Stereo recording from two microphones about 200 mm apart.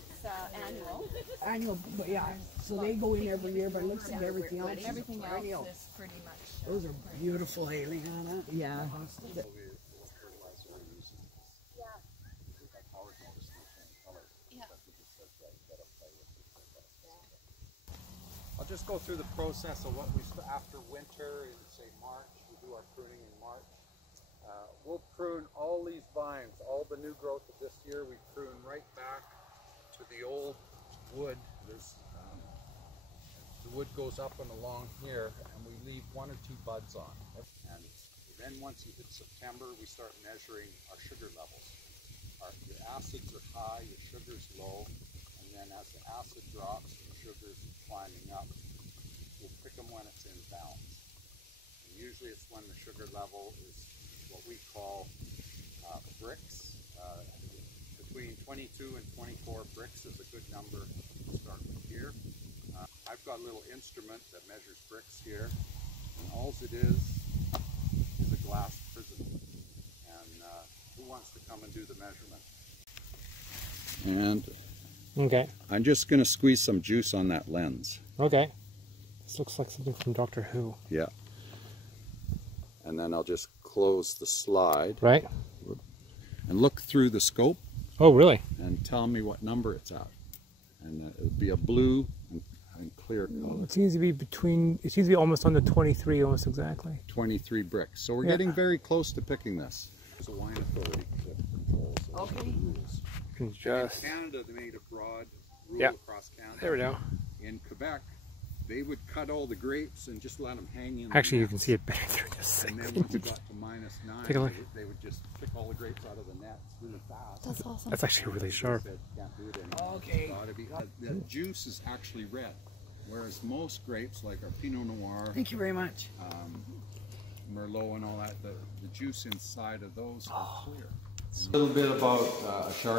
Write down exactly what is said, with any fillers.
It's uh, annual. Annual, but yeah. So well, they go in every year, but it looks like everything else. Everything else annual. Is pretty much. Those are beautiful, Eliana. Yeah. The, I'll just go through the process of what we, after winter in say March, we do our pruning in March. Uh, we'll prune all these vines, all the new growth of this year, we prune right back to the old wood. There's, um, the wood goes up and along here, and we leave one or two buds on. And then once you hit September, we start measuring our sugar levels. Our, your acids are high, your sugar's low, and then as the acid drops, sugar's climbing up, we'll pick them when it's in balance. And usually it's when the sugar level is what we call uh, bricks. Uh, between twenty-two and twenty-four bricks is a good number to start with here. Uh, I've got a little instrument that measures bricks here, and all it is is a glass prism. And uh, who wants to come and do the measurement? And okay. I'm just going to squeeze some juice on that lens. Okay. This looks like something from Doctor Who. Yeah. And then I'll just close the slide. Right. And look through the scope. Oh, really? And tell me what number it's at. And uh, it would be a blue and, and clear color. It seems to be between, it seems to be almost on the twenty-three, almost exactly. twenty-three bricks. So we're yeah. getting very close to picking this. There's a wine authority that controls okay. the rules. Just... In Canada, they made a broad rule yep. across Canada. There we go. In Quebec, they would cut all the grapes and just let them hang in. Actually, the you can see it better through this. And then once it got to minus nine, Take a look. They, they would just pick all the grapes out of the nets really fast. That's awesome. That's actually really sharp. Said, Can't do it anymore. Okay. Be, uh, the juice is actually red, whereas most grapes, like our Pinot Noir. Thank you very much. Um, Merlot and all that, the, the juice inside of those oh. are clear. A little bit about uh, a Chardonnay.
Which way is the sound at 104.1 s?
60° left (ahead or behind).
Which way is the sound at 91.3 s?
25° left (ahead or behind).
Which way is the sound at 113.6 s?
60° left (ahead or behind).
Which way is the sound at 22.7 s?
30° right (ahead or behind).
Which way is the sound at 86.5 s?
20° left (ahead or behind).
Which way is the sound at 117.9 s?
10° right (ahead or behind).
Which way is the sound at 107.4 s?
55° left (ahead or behind).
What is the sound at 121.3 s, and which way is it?
Speech, 55° left (ahead or behind).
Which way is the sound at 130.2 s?
25° right (ahead or behind).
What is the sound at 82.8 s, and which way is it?
Speech, 15° left (ahead or behind).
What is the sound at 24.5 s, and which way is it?
Speech, 20° right (ahead or behind).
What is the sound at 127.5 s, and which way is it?
Speech, 60° left (ahead or behind).